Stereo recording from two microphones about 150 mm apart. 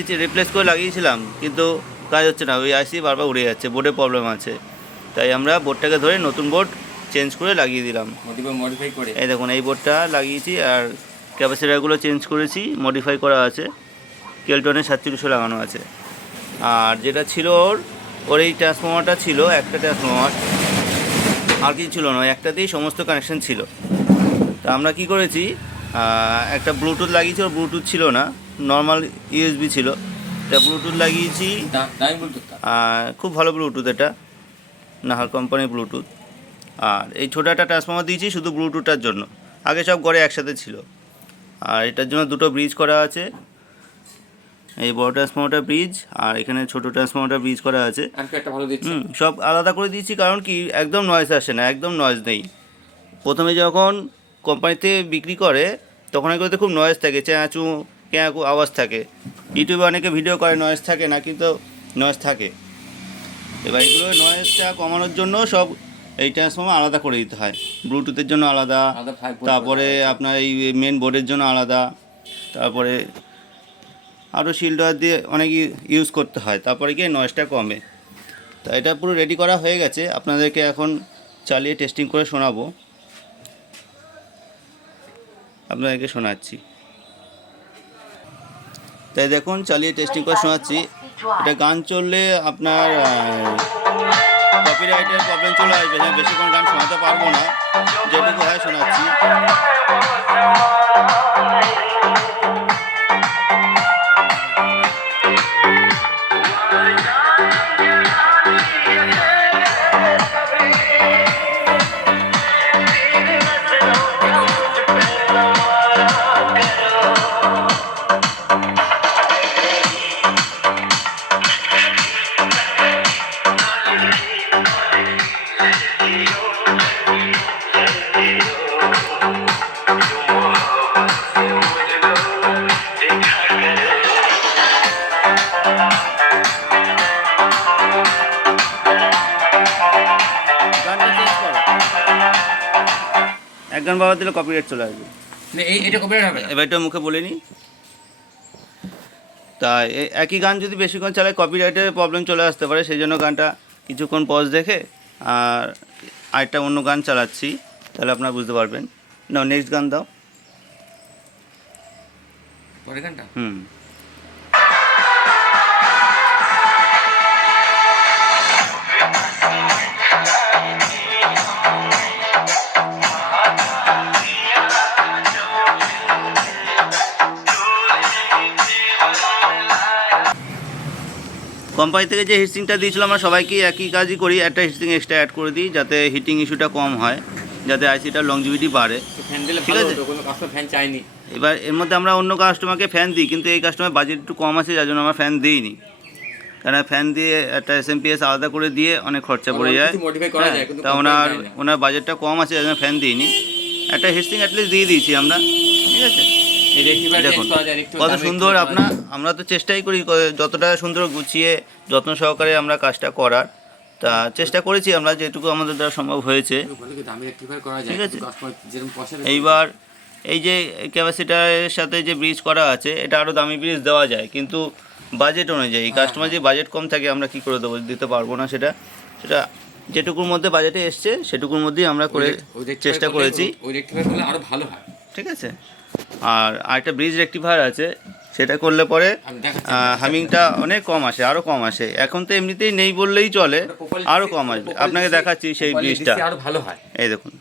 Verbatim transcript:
Replace করে লাগিয়েছিলাম কিন্তু কাজ হচ্ছে না, ওই আইসি বারবার উড়ে যাচ্ছে, বোর্ডে প্রবলেম আছে, তাই আমরা বোর্ডটাকে ধরে নতুন বোর্ড চেঞ্জ করে লাগিয়ে দিলাম। মডিফাই করে এই দেখুন এই বোর্ডটা লাগিয়েছি আর ক্যাপাসিটারগুলো চেঞ্জ করেছি, মডিফাই করা আছে, কেলটনের সাতচল্লিশশো লাগানো আছে। আর যেটা ছিল ওর ওর এই ট্রান্সফর্মারটা ছিল একটা ট্রান্সফর্মার, আর কিছু ছিল না, একটাতেই সমস্ত কানেকশান ছিল। তা আমরা কি করেছি, একটা ব্লুটুথ লাগিয়েছি, ওর ব্লুটুথ ছিল না, নর্মাল ইউএসবি ছিল, তা ব্লুটুথ লাগিয়েছি, খুব ভালো ব্লুটুথ, এটা নাহার কোম্পানির ব্লুটুথ। আর এই ছোটো একটা ট্রান্সফর্মার দিয়েছি শুধু ব্লুটুথটার জন্য, আগে সব ঘরে একসাথে ছিল। আর এটার জন্য দুটো ব্রিজ করা আছে, এই বড় ট্রান্সফর্মারটা ব্রিজ আর এখানে ছোটো ট্রান্সফর্মারটা ব্রিজ করা আছে, হুম সব আলাদা করে দিয়েছি, কারণ কি একদম নয়েজ আসে না, একদম নয়েজ নেই। প্রথমে যখন কোম্পানিতে বিক্রি করে তখন এগুলোতে খুব নয়েজ থাকে, চেঁচু ক্যাঁকু আওয়াজ থাকে, ইউটিউবে অনেকে ভিডিও করে নয়েজ থাকে না, কিন্তু নয়েজ থাকে। এবার এগুলো নয়েজটা কমানোর জন্য সব এই ট্রান্সফর্মার আলাদা করে দিতে হয়, ব্লুটুথের জন্য আলাদা, তারপরে আপনার এই মেন বোর্ডের জন্য আলাদা, তারপরে আরও শিল্ডার দিয়ে অনেক ইউজ করতে হয়, তারপরে গিয়ে নয়েজটা কমে। তা এটা পুরো রেডি করা হয়ে গেছে, আপনাদেরকে এখন চালিয়ে টেস্টিং করে শোনাবো, আপনাদেরকে শোনাচ্ছি। তাই দেখুন চালিয়ে টেস্টিং করে শোনাচ্ছি। এটা গান চললে আপনার কপিরাইটের প্রবলেম চলে আসবে, হ্যাঁ বেশিক্ষণ গান শোনাতে পারবো না, যেটুকু হয় শোনাচ্ছি। এক গান বাবা দিলে কপিরাইট চলে আসবে, এটা কপিরাইট হবে। এবার এটা মুখে বলিনি, তাই একই গান যদি বেশিক্ষণ চালায় কপিরাইটের প্রবলেম চলে আসতে পারে, সেই জন্য গানটা কিছুক্ষণ পজ দেখে আর আরেকটা অন্য গান চালাচ্ছি, তাহলে আপনারা বুঝতে পারবেন। না নেক্সট গান দাও, পরের গানটা হুম কোম্পানি থেকে যে হিটসিংটা দিয়েছিল আমরা সবাইকে একই কাজই করি, একটা হিটসিং এক্সট্রা অ্যাড করে দিই যাতে হিটিং ইস্যুটা কম হয়, যাতে আইসিটার লংজিভিটি বাড়ে, ঠিক আছে। ফ্যান চাইনি, এবার এর মধ্যে আমরা অন্য কাস্টমারকে ফ্যান দিই, কিন্তু এই কাস্টমার বাজেট একটু কম আছে যার জন্য আমরা ফ্যান দিইনি, কারণ ফ্যান দিয়ে একটা এস এম পি এস আলাদা করে দিয়ে অনেক খরচা পড়ে যায়, তা ওনার ওনার বাজেটটা কম আছে যার জন্য ফ্যান দিইনি, একটা হিটসিং অ্যাটলিস্ট দিয়ে দিয়েছি আমরা, ঠিক আছে। দেখুন কত সুন্দর, আপনার আমরা তো চেষ্টাই করি যতটা সুন্দর গুছিয়ে যত্ন সহকারে আমরা কাজটা করার, তা চেষ্টা করেছি আমরা যেটুকু আমাদের দ্বারা সম্ভব হয়েছে, ঠিক আছে। এইবার এই যে ক্যাপাসিটারের সাথে যে ব্রিজ করা আছে এটা আরও দামি ব্রিজ দেওয়া যায়, কিন্তু বাজেট অনুযায়ী কাস্টমার যে বাজেট কম থাকে আমরা কি করে দেবো, দিতে পারবো না, সেটা সেটা যেটুকুর মধ্যে বাজেটে এসছে সেটুকুর মধ্যেই আমরা করে চেষ্টা করেছি, আরও ভালো হয়, ঠিক আছে। আর আরেকটা ব্রিজ রেক্টিফায়ার আছে, সেটা করলে পরে হামিংটা অনেক কম আসে, আরও কম আসে, এখন তো এমনিতেই নেই বললেই চলে, আরও কম আসবে। আপনাকে দেখাচ্ছি সেই ব্রিজটা, এই দেখুন।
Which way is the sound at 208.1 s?
5° left (ahead or behind).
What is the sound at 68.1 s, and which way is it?
Speech, 30° right (ahead or behind).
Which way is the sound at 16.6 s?
10° right (ahead or behind).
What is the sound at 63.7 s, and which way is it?
Speech, 40° right (ahead or behind).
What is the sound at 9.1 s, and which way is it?
Speech, 10° right (ahead or behind).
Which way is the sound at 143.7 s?
5° right (ahead or behind).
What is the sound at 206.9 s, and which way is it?
Speech, 45° left (ahead or behind).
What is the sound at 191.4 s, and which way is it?
Speech, 5° left (ahead or behind).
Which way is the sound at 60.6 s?
30° right (ahead or behind).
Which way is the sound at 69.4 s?
35° right (ahead or behind).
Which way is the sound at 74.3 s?
30° right (ahead or behind).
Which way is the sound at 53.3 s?
15° right (ahead or behind).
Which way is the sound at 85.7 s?
45° right (ahead or behind).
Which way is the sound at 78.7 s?
30° right (ahead or behind).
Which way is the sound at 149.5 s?
5° right (ahead or behind).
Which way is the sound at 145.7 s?
90° left.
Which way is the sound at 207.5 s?
55° left (ahead or behind).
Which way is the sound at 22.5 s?
10° right (ahead or behind).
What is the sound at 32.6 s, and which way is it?
Speech, 10° left (ahead or behind).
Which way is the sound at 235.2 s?
Centre (ahead or behind).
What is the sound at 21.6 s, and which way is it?
Speech, 10° right (ahead or behind).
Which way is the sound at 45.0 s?
15° left (ahead or behind).